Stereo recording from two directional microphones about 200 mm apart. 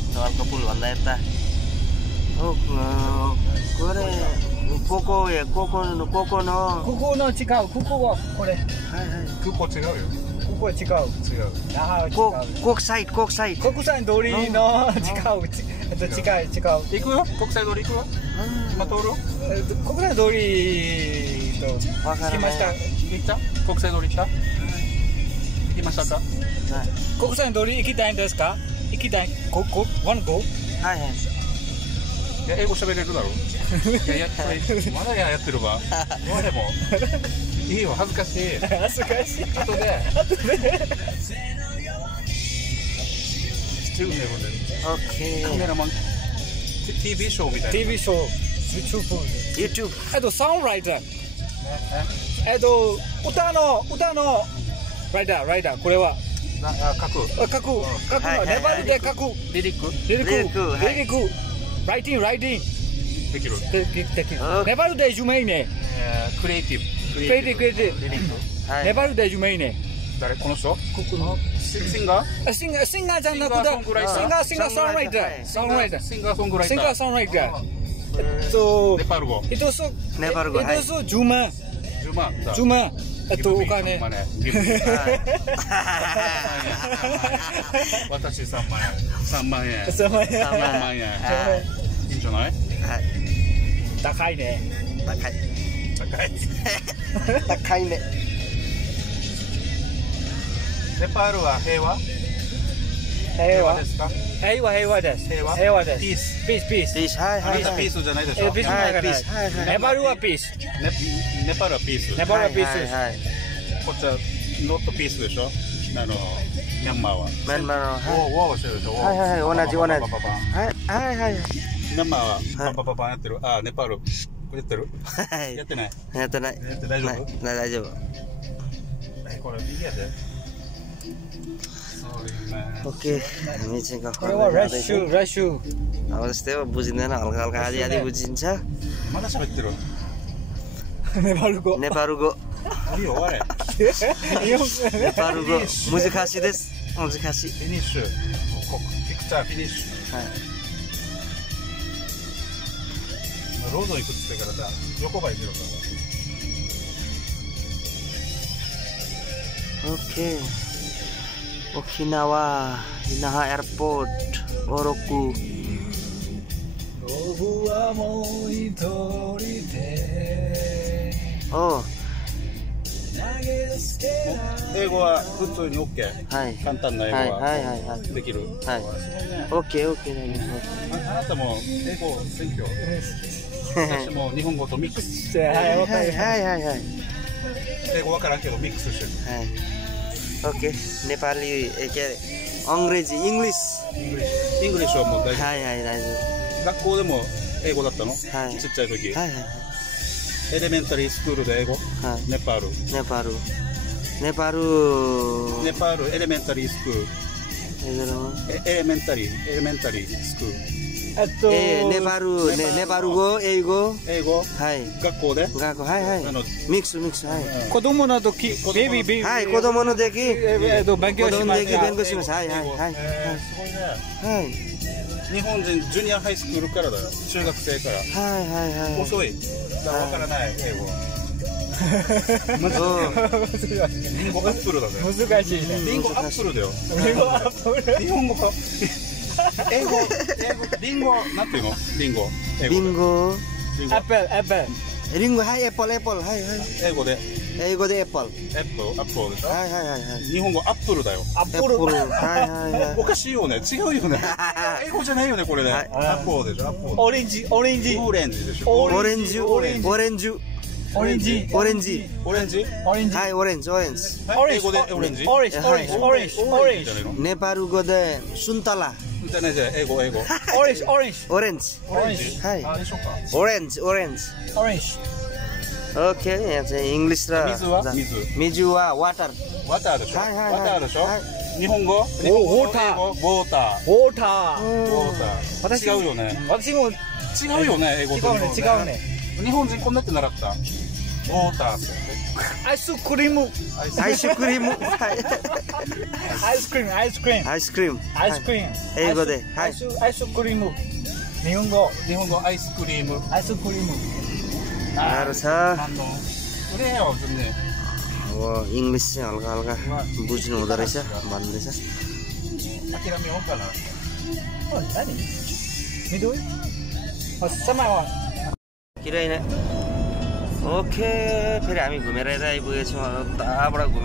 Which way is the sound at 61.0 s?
45° right (ahead or behind).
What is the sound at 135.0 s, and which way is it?
Speech, 55° right (ahead or behind).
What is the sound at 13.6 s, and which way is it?
Speech, 60° right (ahead or behind).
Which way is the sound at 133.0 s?
5° right (ahead or behind).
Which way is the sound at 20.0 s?
50° right (ahead or behind).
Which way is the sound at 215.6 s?
20° left (ahead or behind).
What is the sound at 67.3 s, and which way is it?
Speech, 45° right (ahead or behind).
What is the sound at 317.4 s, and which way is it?
Speech, 45° right (ahead or behind).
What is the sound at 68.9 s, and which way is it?
Speech, 45° right (ahead or behind).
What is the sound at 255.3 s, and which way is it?
Speech, 50° left (ahead or behind).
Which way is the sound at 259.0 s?
10° left (ahead or behind).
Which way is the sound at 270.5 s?
65° right (ahead or behind).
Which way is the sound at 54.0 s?
45° right (ahead or behind).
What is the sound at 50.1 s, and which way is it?
Speech, 45° right (ahead or behind).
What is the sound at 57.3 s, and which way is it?
Speech, 30° right (ahead or behind).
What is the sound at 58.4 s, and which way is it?
Speech, 45° right (ahead or behind).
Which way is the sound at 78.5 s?
50° right (ahead or behind).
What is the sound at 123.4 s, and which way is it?
Speech, 50° left (ahead or behind).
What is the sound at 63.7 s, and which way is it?
Speech, 35° right (ahead or behind).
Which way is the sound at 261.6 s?
10° left (ahead or behind).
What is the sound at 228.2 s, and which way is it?
Speech, 15° left (ahead or behind).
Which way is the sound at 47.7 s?
50° right (ahead or behind).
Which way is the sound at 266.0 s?
60° right (ahead or behind).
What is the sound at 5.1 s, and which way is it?
Speech, 5° left (ahead or behind).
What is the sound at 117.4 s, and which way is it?
Speech, centre (ahead or behind).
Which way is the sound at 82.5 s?
40° right (ahead or behind).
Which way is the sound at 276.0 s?
5° left (ahead or behind).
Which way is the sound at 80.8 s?
50° right (ahead or behind).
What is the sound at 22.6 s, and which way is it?
Speech, 50° right (ahead or behind).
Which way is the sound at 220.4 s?
60° right (ahead or behind).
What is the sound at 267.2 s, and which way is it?
Speech, 20° left (ahead or behind).